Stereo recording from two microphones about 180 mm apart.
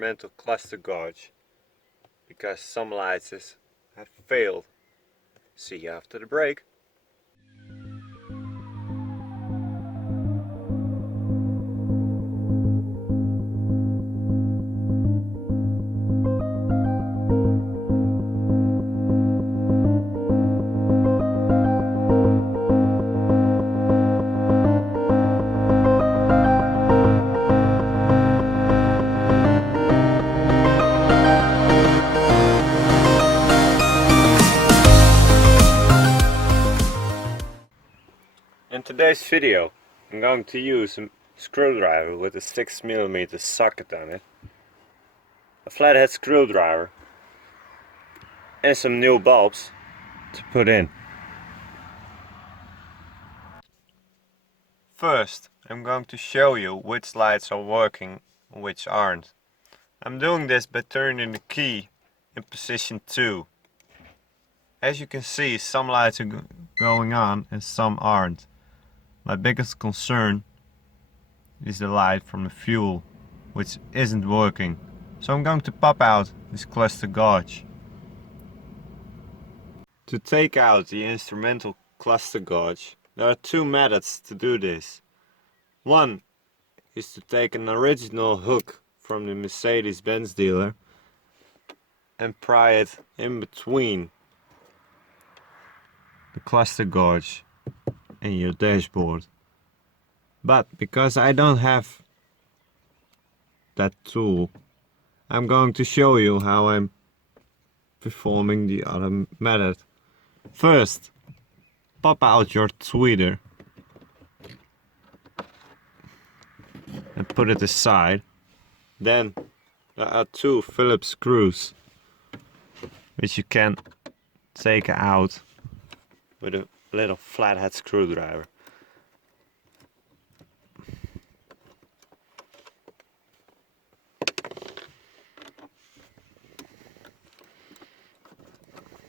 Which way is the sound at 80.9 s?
55° right (ahead or behind).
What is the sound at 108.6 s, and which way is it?
Speech, 20° right (ahead or behind).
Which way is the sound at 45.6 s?
60° right (ahead or behind).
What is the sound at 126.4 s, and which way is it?
Speech, 40° right (ahead or behind).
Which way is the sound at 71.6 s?
5° left (ahead or behind).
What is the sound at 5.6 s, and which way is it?
Speech, centre (ahead or behind).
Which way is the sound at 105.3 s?
25° right (ahead or behind).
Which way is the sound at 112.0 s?
40° right (ahead or behind).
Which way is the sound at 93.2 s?
30° right (ahead or behind).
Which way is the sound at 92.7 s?
45° right (ahead or behind).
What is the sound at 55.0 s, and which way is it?
Speech, 5° left (ahead or behind).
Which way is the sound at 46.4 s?
50° right (ahead or behind).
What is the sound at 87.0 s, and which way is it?
Speech, 35° right (ahead or behind).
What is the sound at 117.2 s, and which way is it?
Speech, 45° right (ahead or behind).